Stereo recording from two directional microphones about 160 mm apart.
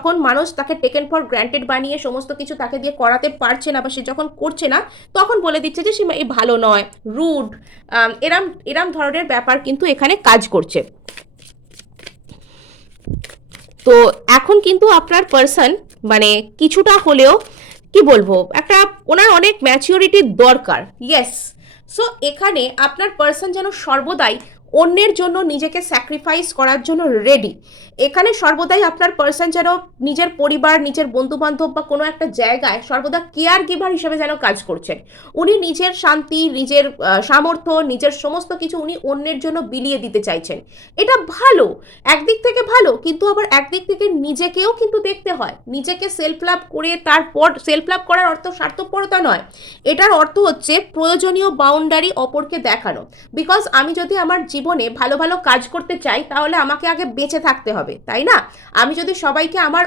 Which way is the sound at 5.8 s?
30° right (ahead or behind).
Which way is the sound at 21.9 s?
35° left (ahead or behind).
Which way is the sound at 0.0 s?
20° left (ahead or behind).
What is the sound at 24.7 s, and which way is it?
Speech, 30° left (ahead or behind).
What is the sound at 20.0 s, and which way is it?
Speech, 55° right (ahead or behind).